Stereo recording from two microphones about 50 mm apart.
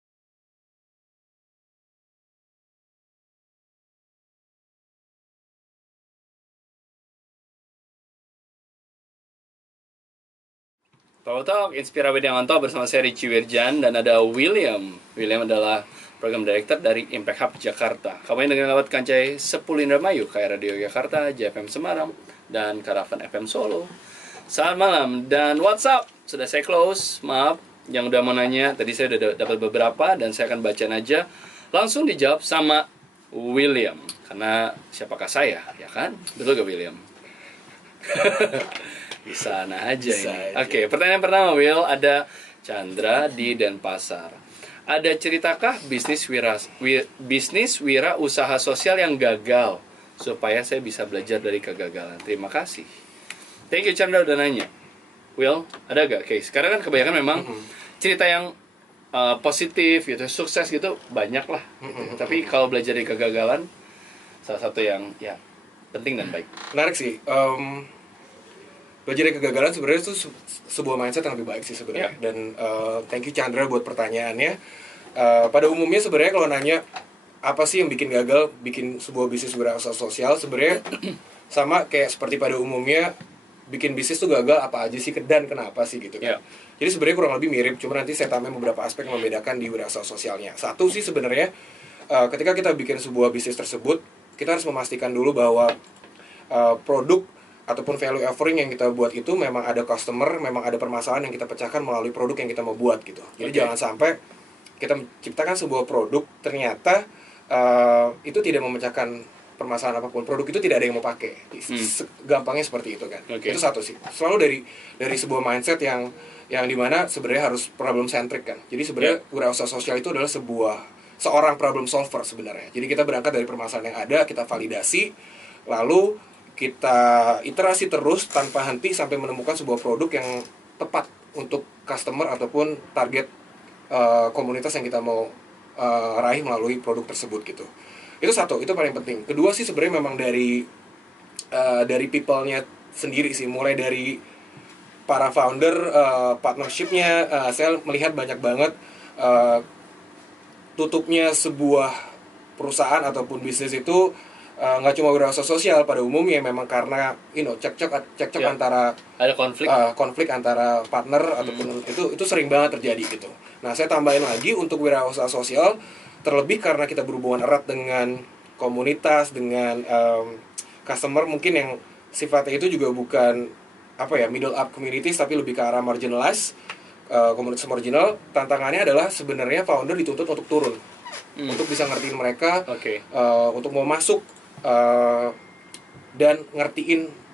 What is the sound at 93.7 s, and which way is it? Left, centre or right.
Speech, centre.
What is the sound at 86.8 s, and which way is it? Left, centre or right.
A man's voice, centre.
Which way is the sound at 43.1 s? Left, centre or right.
Right.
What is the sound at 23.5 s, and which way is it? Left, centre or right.
Speech, right.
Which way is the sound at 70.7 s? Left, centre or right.
Centre.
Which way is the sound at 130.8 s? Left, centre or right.
Centre.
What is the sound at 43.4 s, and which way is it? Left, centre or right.
Speech, centre.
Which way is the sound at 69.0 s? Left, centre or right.
Centre.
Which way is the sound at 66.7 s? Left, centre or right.
Centre.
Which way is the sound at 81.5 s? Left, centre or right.
Centre.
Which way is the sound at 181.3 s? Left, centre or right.
Centre.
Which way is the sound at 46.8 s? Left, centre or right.
Centre.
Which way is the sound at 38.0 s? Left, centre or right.
Centre.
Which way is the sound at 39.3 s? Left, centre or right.
Centre.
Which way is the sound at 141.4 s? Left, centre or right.
Centre.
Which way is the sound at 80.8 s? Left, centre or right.
Centre.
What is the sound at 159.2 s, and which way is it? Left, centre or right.
Speech, right.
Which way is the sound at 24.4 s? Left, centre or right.
Centre.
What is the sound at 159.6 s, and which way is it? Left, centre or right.
A man's voice, centre.